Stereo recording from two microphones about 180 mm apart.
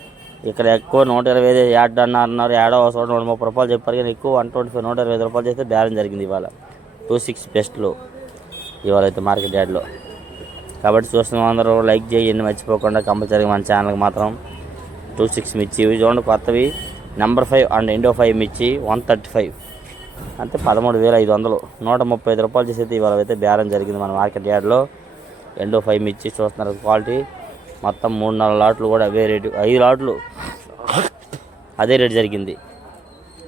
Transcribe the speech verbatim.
ఇక్కడ ఎక్కువ నూట ఇరవై ఐదు యాడ్ అన్నారు, యాడో చోట నూట ముప్పై రూపాయలు చెప్పారు కానీ ఎక్కువ వన్ ట్వంటీ ఫైవ్ నూట ఇరవై ఐదు రూపాయలు చేస్తే బేరం జరిగింది ఇవాళ. టూ సిక్స్ బెస్ట్లో ఇవాళ అయితే మార్కెట్ యార్డ్లో. కాబట్టి చూస్తున్న అందరూ లైక్ చేయండి మర్చిపోకుండా కంపల్సరీగా మన ఛానల్కి మాత్రం. టూ సిక్స్ మిర్చి ఇవి చూడండి కొత్తవి, number five and Indo five మిర్చి వన్ థర్టీ ఫైవ్ అంటే పదమూడు వేల ఐదు వందలు నూట ముప్పై ఐదు రూపాయలు చేసి ఇవాళ అయితే బేరం జరిగింది మన మార్కెట్ యార్డ్లో. ఎండో ఫైవ్ మిర్చి చూస్తున్నారు క్వాలిటీ, మొత్తం మూడు నాలుగు లాట్లు కూడా అవే రేటు, ఐదు లాట్లు అదే రేటు జరిగింది.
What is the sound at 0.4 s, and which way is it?
Speech, 15° right (ahead or behind).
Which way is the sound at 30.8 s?
40° right (ahead or behind).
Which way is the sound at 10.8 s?
10° right (ahead or behind).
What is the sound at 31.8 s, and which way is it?
A man's voice, centre (ahead or behind).